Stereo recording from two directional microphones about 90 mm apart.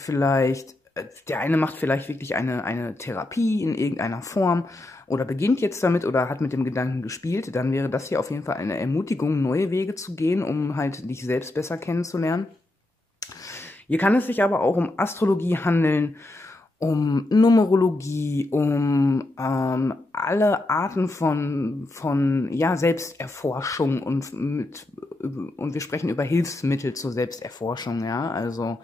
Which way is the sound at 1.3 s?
20° left (ahead or behind).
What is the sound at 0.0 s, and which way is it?
Speech, 35° left (ahead or behind).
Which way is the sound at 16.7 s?
40° left (ahead or behind).